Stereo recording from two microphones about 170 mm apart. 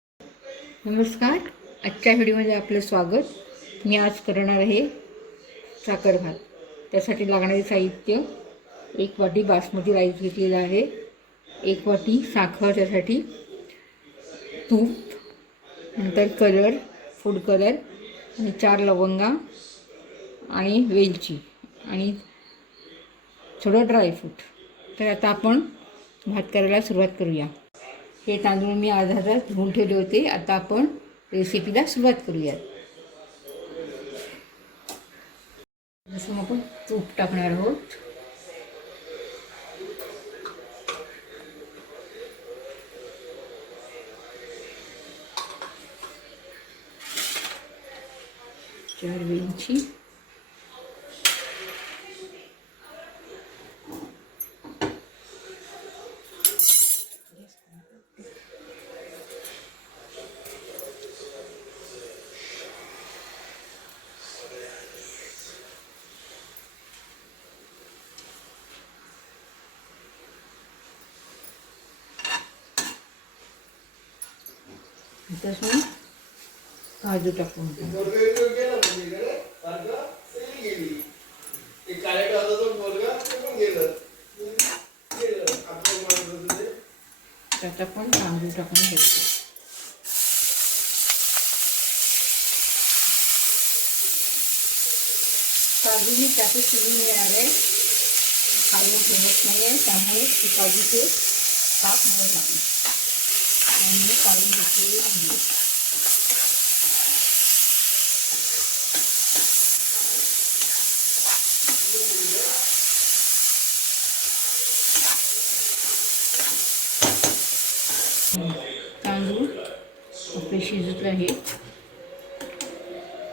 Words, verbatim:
नमस्कार, आजच्या व्हिडिओमध्ये आपलं स्वागत. मी आज करणार आहे साखर भात. त्यासाठी लागणारे साहित्य: एक वाटी बासमती राईस घेतलेला आहे, एक वाटी साखर, त्यासाठी तूप, नंतर कलर, फूड कलर, आणि चार लवंगा आणि वेलची आणि थोडं ड्रायफ्रूट. तर आता आपण भात करायला सुरुवात करूया. हे तांदूळ मी अर्धा तास धुवून ठेवले होते. आता आपण रेसिपीला सुरुवात करूयात. जसं आपण तूप टाकणार आहोत. चार वेलची, त्याच्यात काजू टाकून त्याचा पण काजू टाकून घ्यायचं. काजू मी त्याचं शिजून येणार आहे, खाली ठेवत नाही आहे, त्यामुळे ती काजूचे काप नाही लागले आणि काढून घेतलेले आहे. तांदूळ आपले शिजत आहेत.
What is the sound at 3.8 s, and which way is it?
Speech, 65° left (ahead or behind).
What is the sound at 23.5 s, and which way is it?
A woman's voice, 80° left.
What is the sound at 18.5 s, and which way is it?
Speech, 85° left.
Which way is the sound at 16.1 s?
75° left (ahead or behind).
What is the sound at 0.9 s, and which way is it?
Speech, 90° left.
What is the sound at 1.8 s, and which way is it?
Speech, 70° left (ahead or behind).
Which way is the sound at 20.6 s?
80° left.